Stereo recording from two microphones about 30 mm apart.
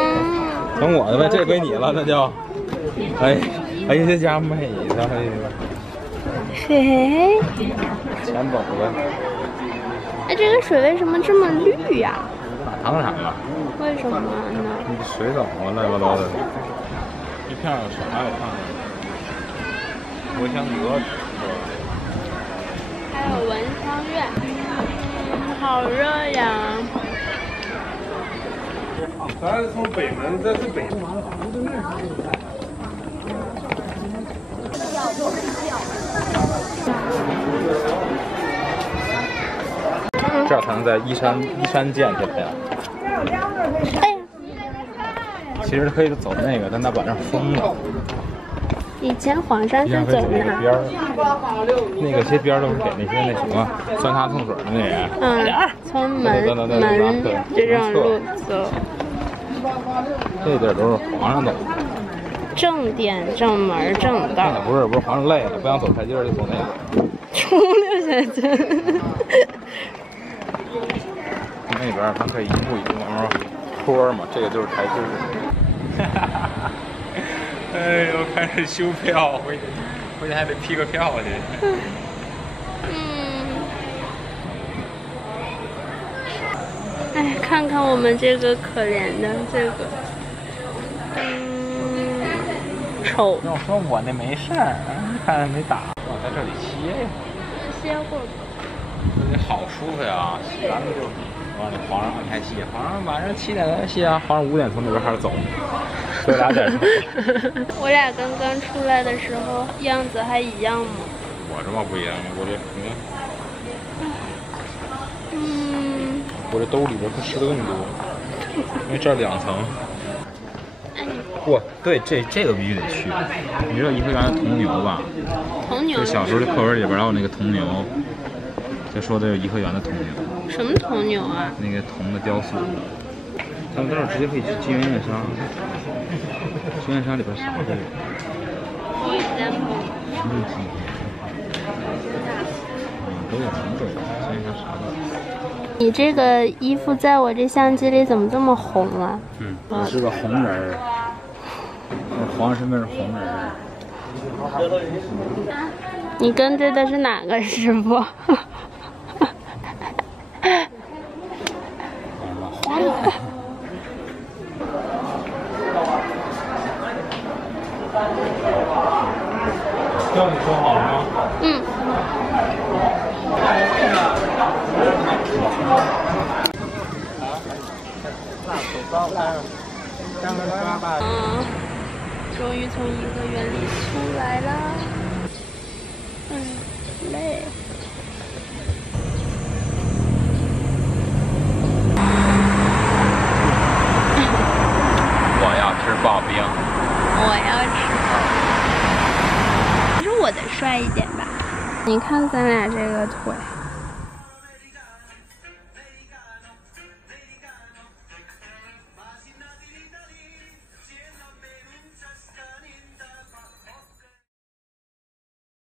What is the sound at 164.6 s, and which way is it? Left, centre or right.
Chatter, centre.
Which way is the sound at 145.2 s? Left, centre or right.
Centre.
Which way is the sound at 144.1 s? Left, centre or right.
Centre.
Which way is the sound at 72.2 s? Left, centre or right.
Right.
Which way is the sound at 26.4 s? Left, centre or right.
Centre.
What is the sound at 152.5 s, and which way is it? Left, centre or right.
Speech, centre.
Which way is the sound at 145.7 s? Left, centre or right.
Centre.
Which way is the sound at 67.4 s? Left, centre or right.
Right.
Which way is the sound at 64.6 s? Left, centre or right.
Centre.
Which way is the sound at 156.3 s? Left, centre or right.
Centre.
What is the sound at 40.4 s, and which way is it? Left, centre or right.
Speech, right.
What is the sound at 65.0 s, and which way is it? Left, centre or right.
A woman's voice, right.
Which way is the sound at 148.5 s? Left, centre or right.
Centre.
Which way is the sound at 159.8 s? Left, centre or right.
Right.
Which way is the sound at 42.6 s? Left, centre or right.
Centre.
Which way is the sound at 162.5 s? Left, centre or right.
Centre.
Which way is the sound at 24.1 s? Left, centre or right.
Centre.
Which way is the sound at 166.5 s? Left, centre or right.
Centre.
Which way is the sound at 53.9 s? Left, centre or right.
Right.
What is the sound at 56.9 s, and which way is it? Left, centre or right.
Speech, right.